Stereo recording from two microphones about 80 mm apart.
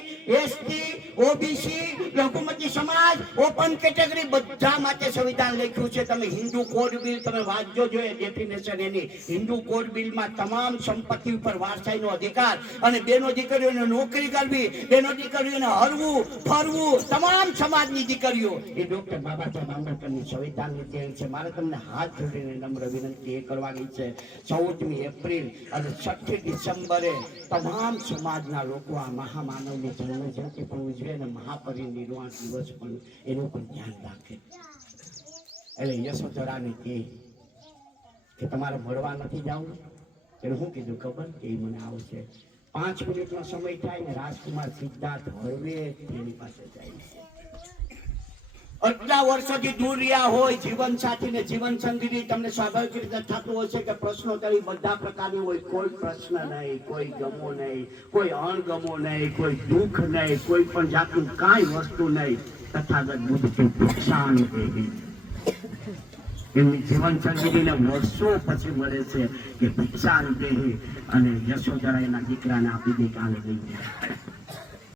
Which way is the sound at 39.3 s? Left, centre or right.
Right.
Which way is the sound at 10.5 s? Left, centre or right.
Right.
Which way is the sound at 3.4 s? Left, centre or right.
Right.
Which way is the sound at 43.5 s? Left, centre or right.
Right.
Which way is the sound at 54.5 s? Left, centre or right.
Right.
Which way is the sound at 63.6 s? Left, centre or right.
Right.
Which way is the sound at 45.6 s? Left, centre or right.
Right.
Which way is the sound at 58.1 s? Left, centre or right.
Right.